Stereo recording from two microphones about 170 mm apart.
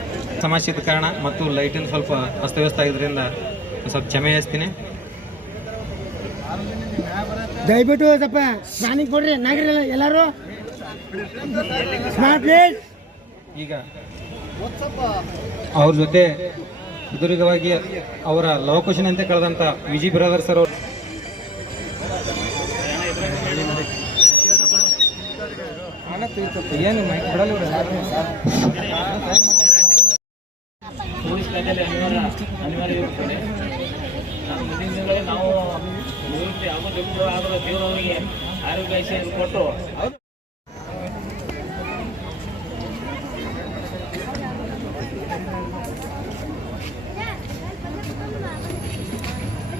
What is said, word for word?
ಸಮಸ್ಯೆದ ಕಾರಣ ಮತ್ತು ಲೈಟಿನ ಸ್ವಲ್ಪ ಅಸ್ತವ್ಯಸ್ತ ಆಗಿದ್ದರಿಂದ ಸ್ವಲ್ಪ ಕ್ಷಮೆ ಯಾಚಿಸ್ತೀನಿ. ದಯವಿಟ್ಟು ಸ್ವಲ್ಪ ಸ್ನಾನಿಂಗ್ ಕೊಡ್ರಿ ನಾಗರಿಕ ಎಲ್ಲರೂ. ಈಗ ಅವ್ರ ಜೊತೆ ಸುದೀರ್ಘವಾಗಿ ಅವರ ಲವಕುಶನ್ ಅಂತ ಕಳೆದಂತ ವಿಜಿ ಬ್ರದರ್ಸ್ ಅವರು ಏನು ಬಿಡಲ್ಲ ಪೊಲೀಸ್ ಕಾಯ್ದೆಯಲ್ಲಿ ಅನಿವಾರ್ಯ ಅನಿವಾರ್ಯ ಇರುತ್ತದೆ. ಮುಂದಿನ ದಿನಗಳಲ್ಲಿ ನಾವು ನಿವೃತ್ತಿ ಆಗೋ ಆಗೋ ದೇವರವರಿಗೆ ಆರೋಗ್ಯ ಐಶ್ವರ್ಯ ಕೊಟ್ಟು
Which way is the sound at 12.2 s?
50° right (ahead or behind).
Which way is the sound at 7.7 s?
45° right (ahead or behind).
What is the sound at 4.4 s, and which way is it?
A man's voice, 10° right (ahead or behind).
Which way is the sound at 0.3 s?
10° right (ahead or behind).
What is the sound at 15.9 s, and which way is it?
A man's voice, 5° right (ahead or behind).